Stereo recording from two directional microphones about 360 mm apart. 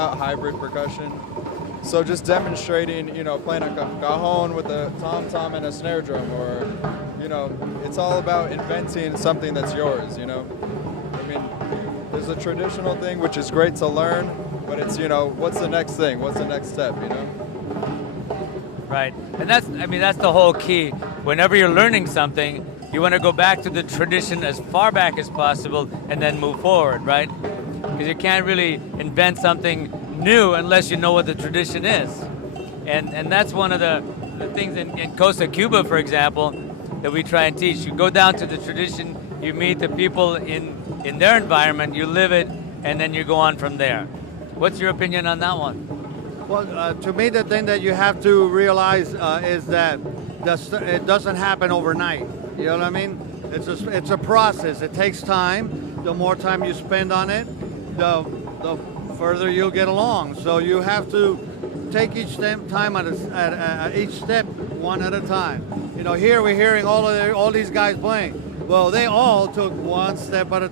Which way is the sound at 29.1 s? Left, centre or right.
Left.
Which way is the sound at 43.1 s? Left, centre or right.
Left.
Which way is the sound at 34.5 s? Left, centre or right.
Left.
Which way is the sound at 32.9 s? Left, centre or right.
Left.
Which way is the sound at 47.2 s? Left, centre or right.
Right.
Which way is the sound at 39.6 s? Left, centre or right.
Left.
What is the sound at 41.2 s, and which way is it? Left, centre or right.
A man's voice, left.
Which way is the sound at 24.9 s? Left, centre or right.
Left.